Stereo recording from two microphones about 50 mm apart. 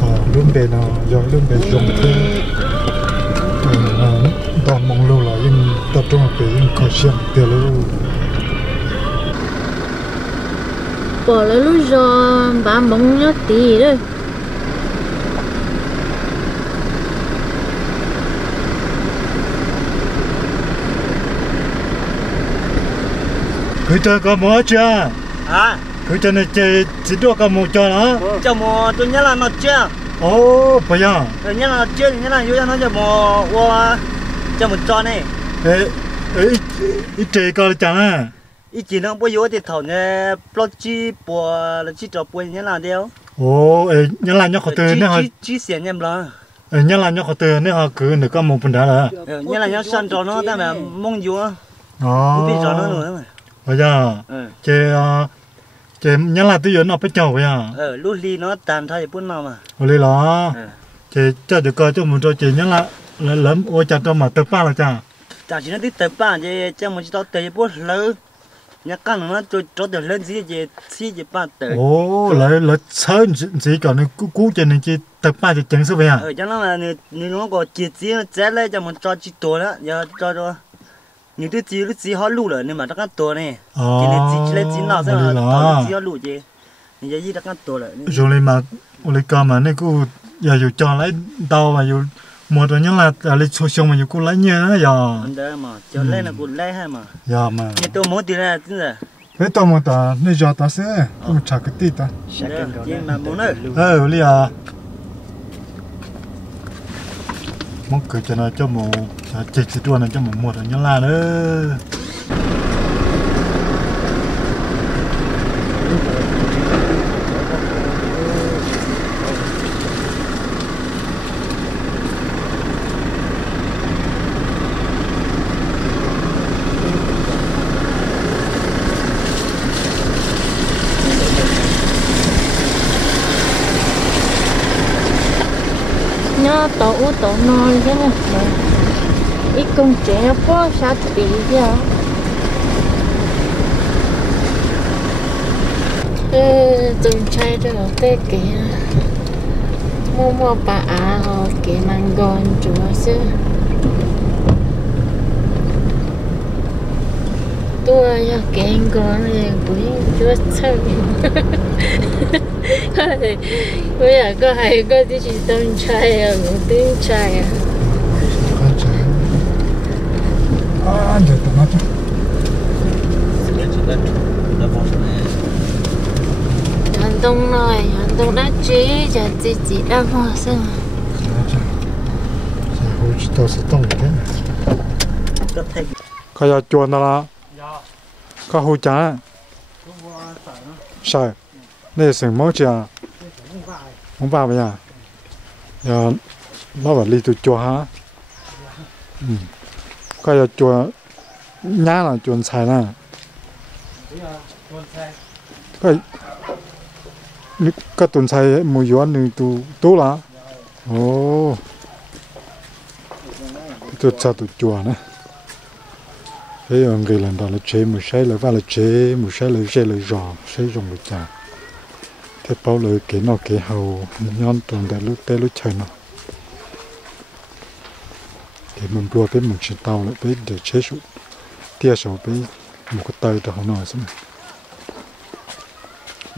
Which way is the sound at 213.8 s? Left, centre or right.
Centre.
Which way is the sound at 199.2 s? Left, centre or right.
Right.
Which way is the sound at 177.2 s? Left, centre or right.
Centre.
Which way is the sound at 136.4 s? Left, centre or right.
Centre.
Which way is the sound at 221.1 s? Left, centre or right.
Centre.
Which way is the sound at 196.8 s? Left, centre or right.
Left.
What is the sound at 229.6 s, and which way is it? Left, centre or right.
Speech, centre.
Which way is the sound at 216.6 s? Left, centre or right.
Centre.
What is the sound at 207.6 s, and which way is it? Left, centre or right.
Speech, right.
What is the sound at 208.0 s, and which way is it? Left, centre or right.
Speech, centre.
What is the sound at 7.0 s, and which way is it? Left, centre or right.
Speech, centre.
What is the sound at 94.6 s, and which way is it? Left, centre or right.
Speech, centre.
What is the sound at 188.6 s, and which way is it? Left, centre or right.
Speech, centre.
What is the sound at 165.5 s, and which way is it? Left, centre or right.
Speech, centre.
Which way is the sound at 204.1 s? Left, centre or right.
Right.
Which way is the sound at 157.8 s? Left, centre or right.
Centre.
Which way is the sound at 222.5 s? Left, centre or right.
Centre.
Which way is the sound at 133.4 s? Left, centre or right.
Centre.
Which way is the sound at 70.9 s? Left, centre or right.
Centre.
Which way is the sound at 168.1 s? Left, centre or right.
Centre.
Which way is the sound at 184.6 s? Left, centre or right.
Centre.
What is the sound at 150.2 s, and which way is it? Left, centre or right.
Speech, centre.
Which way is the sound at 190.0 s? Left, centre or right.
Right.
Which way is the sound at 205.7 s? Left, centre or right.
Centre.